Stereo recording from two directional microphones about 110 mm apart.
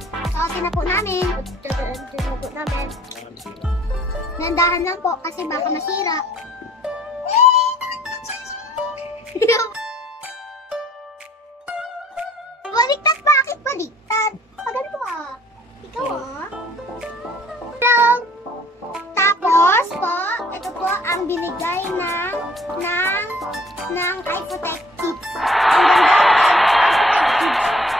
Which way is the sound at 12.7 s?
35° left (ahead or behind).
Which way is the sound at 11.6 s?
10° right (ahead or behind).